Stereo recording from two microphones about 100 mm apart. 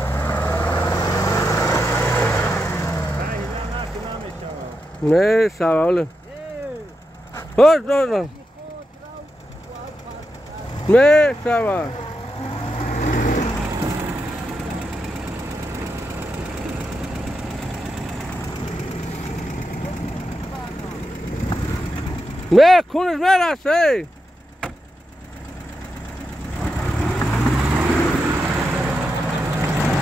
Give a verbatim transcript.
Nee, Saul. Oh, no, no. Nee, Saul. Nee, kon es mehr das, ey.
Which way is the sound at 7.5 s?
Centre (ahead or behind).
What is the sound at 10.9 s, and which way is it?
Speech, 10° left (ahead or behind).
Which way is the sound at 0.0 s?
25° left (ahead or behind).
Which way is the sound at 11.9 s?
60° left (ahead or behind).